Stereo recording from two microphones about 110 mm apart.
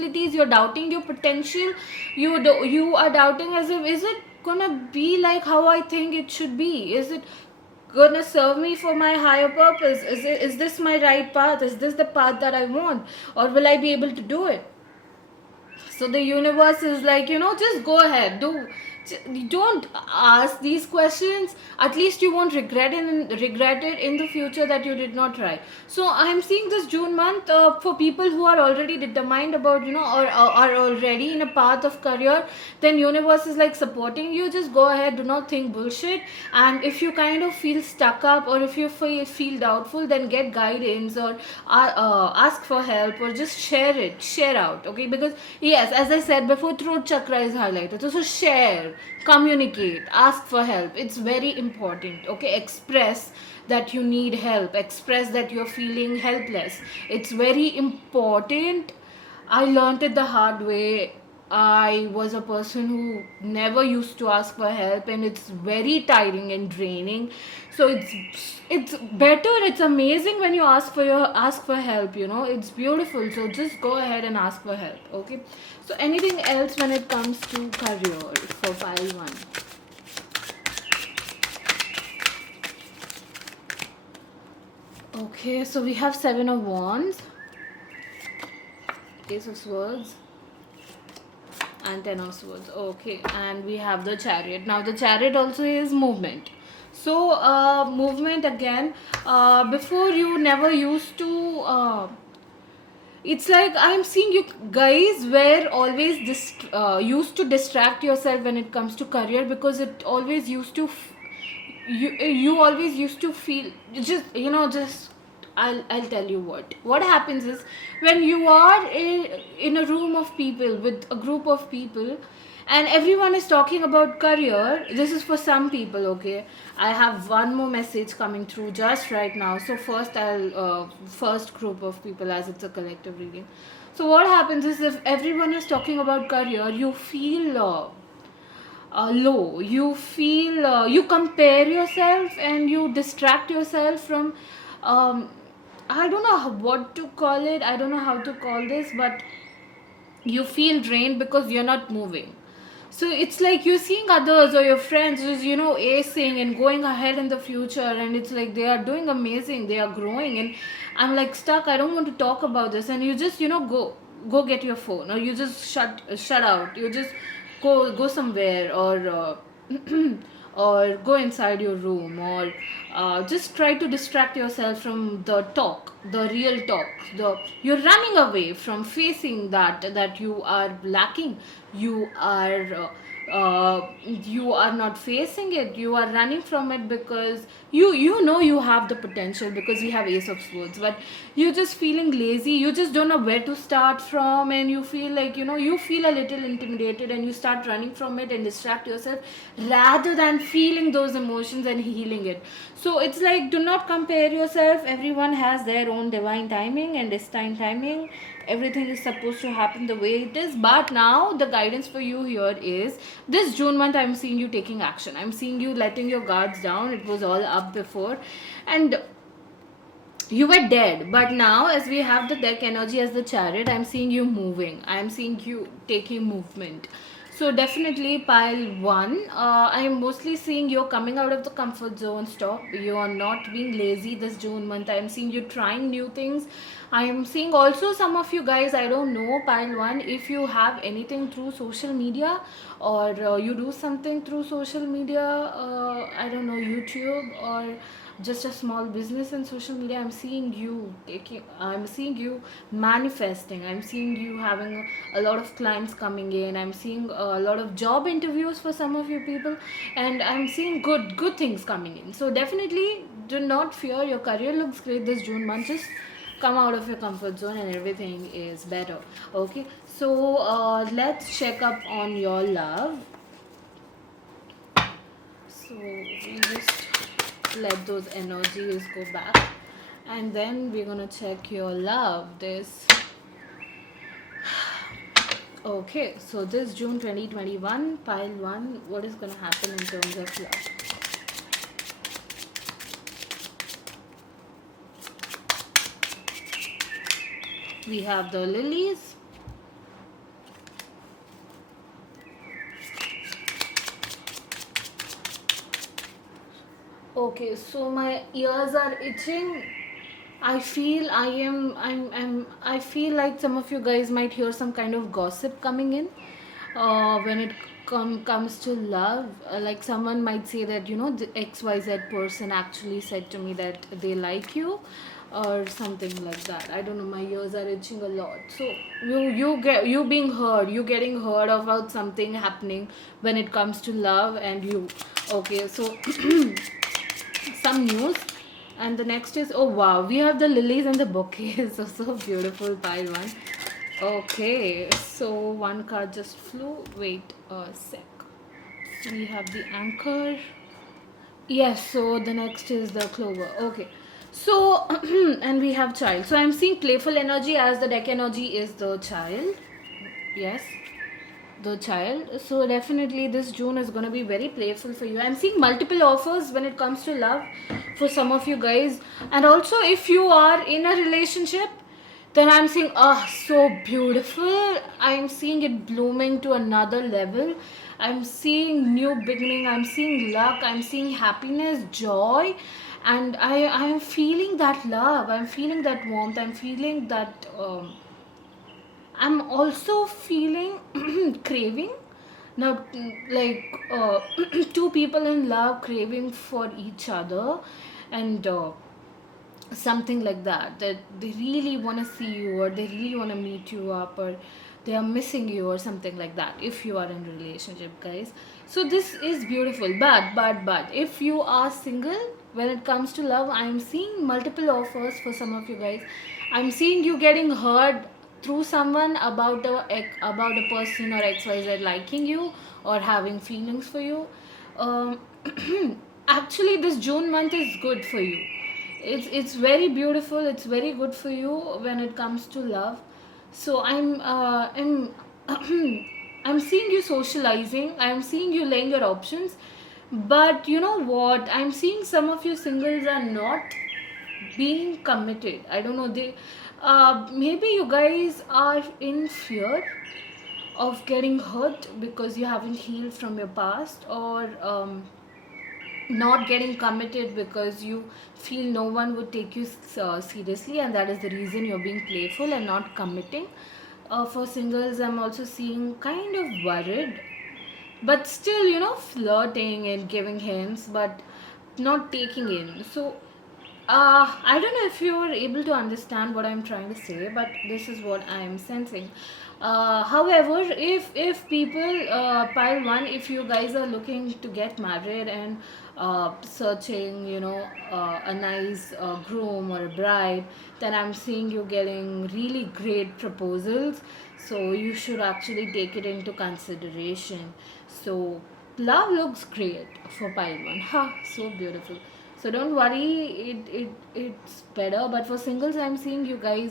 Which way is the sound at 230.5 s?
50° left (ahead or behind).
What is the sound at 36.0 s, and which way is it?
Speech, 60° left (ahead or behind).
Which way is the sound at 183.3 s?
75° left (ahead or behind).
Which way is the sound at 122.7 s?
45° left (ahead or behind).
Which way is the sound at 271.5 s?
80° left.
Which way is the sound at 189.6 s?
90° left.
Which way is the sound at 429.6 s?
45° left (ahead or behind).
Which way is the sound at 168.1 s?
40° left (ahead or behind).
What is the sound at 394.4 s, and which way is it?
A woman's voice, 35° left (ahead or behind).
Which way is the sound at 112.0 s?
40° left (ahead or behind).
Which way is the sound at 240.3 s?
45° left (ahead or behind).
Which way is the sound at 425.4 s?
35° left (ahead or behind).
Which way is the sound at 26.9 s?
55° left (ahead or behind).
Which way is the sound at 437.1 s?
70° left (ahead or behind).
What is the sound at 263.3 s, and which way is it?
A woman's voice, 40° left (ahead or behind).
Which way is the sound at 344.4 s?
45° left (ahead or behind).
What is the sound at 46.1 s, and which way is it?
A woman's voice, 45° left (ahead or behind).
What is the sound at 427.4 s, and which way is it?
Speech, 90° left.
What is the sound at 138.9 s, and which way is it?
A woman's voice, 45° left (ahead or behind).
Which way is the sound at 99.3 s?
90° left.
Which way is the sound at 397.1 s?
50° left (ahead or behind).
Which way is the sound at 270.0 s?
40° left (ahead or behind).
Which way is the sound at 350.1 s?
55° left (ahead or behind).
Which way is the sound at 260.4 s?
90° left.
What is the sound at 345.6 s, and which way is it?
A woman's voice, 50° left (ahead or behind).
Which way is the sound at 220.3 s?
45° left (ahead or behind).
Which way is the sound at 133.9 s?
40° left (ahead or behind).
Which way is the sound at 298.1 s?
55° left (ahead or behind).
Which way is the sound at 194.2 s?
60° left (ahead or behind).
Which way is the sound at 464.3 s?
90° left.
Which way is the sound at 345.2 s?
60° left (ahead or behind).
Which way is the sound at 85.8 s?
40° left (ahead or behind).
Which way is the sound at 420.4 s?
90° left.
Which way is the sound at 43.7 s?
45° left (ahead or behind).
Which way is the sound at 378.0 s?
45° left (ahead or behind).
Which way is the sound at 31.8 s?
45° left (ahead or behind).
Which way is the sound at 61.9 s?
35° left (ahead or behind).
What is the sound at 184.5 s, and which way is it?
Speech, 45° left (ahead or behind).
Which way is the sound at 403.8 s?
60° left (ahead or behind).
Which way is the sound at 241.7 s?
40° left (ahead or behind).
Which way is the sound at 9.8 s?
90° left.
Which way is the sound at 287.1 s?
60° left (ahead or behind).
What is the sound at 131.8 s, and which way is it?
Speech, 50° left (ahead or behind).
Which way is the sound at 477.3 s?
70° left (ahead or behind).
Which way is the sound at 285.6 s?
40° left (ahead or behind).